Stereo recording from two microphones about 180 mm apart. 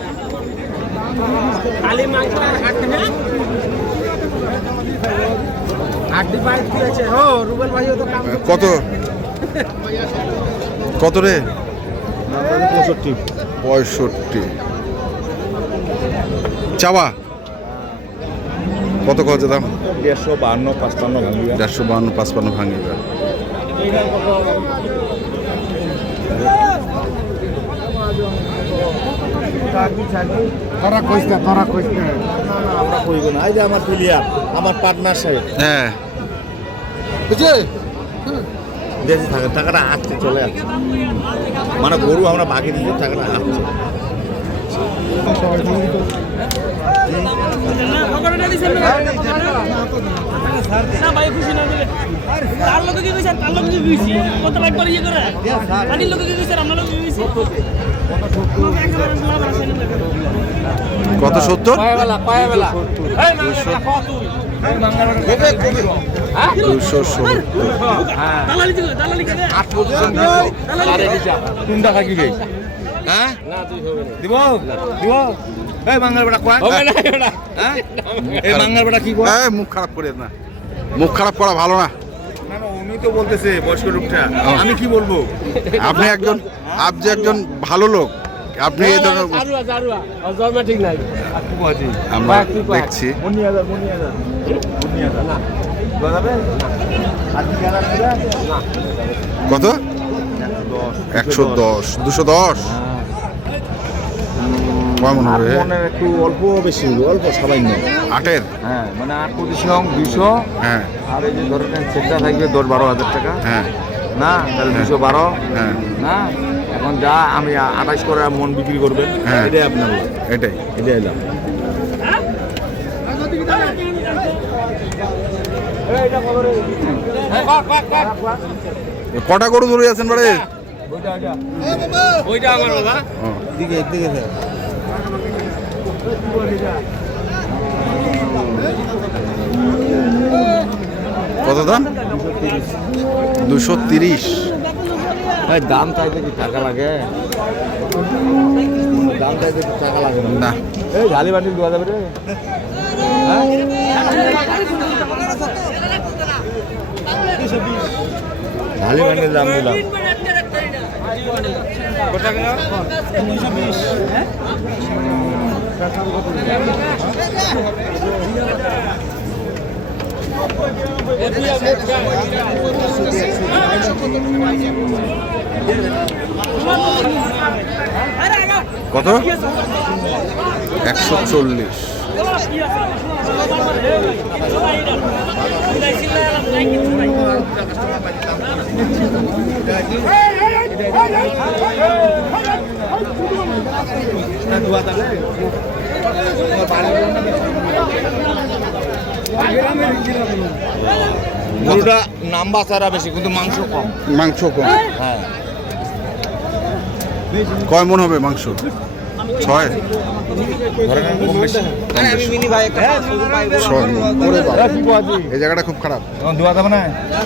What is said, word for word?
খালি মাংস হাঁটতে না আটটি বাইক দিয়েছে ও রুবেল ভাইও তো কাম কত কত রে পঁয়ষট্টি পঁয়ষট্টি চাওয়া কত কত দাম দেড়শো বাহান্ন পাঁচপান্ন ভাঙিবা দেড়শো বাহান্ন পাঁচপান্ন ভাঙিবা তোরা কইস না তোরা কইস না আমরা কইব না এই যে আমার প্লেয়ার আমার পার্টনার সাহেব হ্যাঁ বুঝছো দেশে থাকে টাকাটা আসছে চলে আসছে মানে গরু আমরা বাকি দিতে টাকাটা আসছে না ভাই খুশি না বলে তার লোকে কি কইছে তার লোকে কি কইছে কত লাইক করে ইয়ে করে আনি লোকে কি কইছে আমরা লোকে কি কইছে কত সত্তর পায়বেলা পায়বেলা এই মাঙ্গাটা কত এই মাঙ্গাটা কবে কবে হ্যাঁ দুইশো সত্তর হ্যাঁ দালালি দিও দালালি করে আট পর্যন্ত আরে দিছা তিন টাকা কি গই হ্যাঁ না তুই হবে না দিব দিব এই মাঙ্গার বেটা কয় হবে না বেটা হ্যাঁ এই মাঙ্গার বেটা কি কয় এই মুখ খারাপ করে না মুখ খারাপ করা ভালো না না না উনি তো বলতেছে বয়স্ক লোকটা আমি কি বলবো আপনি একজন আপনি একজন ভালো লোক আপনি এই ধরনের জারুয়া জারুয়া জন্মে ঠিক নাই আপনি কইছি আমরা দেখছি উনিশ হাজার উনিশ হাজার উনিশ হাজার না গজাবে আজকে জানা ছিল না কত একশো দশ দুশো দশ কেমন হবে মনে একটু অল্প বেশি অল্প সবাই নেই আটের হ্যাঁ মানে আট পজিশন দুইশো হ্যাঁ আর এই যে ধরেন সেটটা থাকবে দশ বারো হাজার টাকা হ্যাঁ না তাহলে দুশো বারো হ্যাঁ না এখন যা আমি আঠাশ করে মন বিক্রি করবেন এটাই আপনার এটাই এটাই এলাম কটা গরু ধরে আছেন বাড়ি ওইটা আমার বাবা দিকে দিকে কত দাম দুশো তিরিশ দাম চাইতে কি টাকা লাগে দাম চাইতে কি টাকা লাগে না এই ঝালি বাটি দেওয়া যাবে রে ঝালি বাটির দাম দিলাম কত একশো চল্লিশ গরুটা নাম্বা চারা বেশি কিন্তু মাংস কম মাংস কম হ্যাঁ কয় মন হবে মাংস ছয় এই জায়গাটা খুব খারাপ দেওয়া যাবে না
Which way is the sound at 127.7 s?
45° left (ahead or behind).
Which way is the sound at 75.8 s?
90° left.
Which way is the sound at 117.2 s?
5° right (ahead or behind).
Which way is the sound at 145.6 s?
30° right (ahead or behind).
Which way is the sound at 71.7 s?
75° left (ahead or behind).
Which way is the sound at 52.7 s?
35° right (ahead or behind).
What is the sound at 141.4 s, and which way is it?
Speech, centre (ahead or behind).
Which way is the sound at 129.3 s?
10° left (ahead or behind).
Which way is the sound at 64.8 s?
90° left.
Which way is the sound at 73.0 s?
55° left (ahead or behind).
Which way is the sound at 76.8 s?
45° right (ahead or behind).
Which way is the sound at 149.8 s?
50° right (ahead or behind).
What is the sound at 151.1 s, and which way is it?
Speech, 25° right (ahead or behind).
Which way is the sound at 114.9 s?
5° right (ahead or behind).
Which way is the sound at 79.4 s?
10° right (ahead or behind).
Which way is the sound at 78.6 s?
70° left (ahead or behind).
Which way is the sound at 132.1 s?
90° left.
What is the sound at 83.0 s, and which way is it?
Speech, 90° left.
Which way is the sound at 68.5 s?
30° right (ahead or behind).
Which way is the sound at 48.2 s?
30° left (ahead or behind).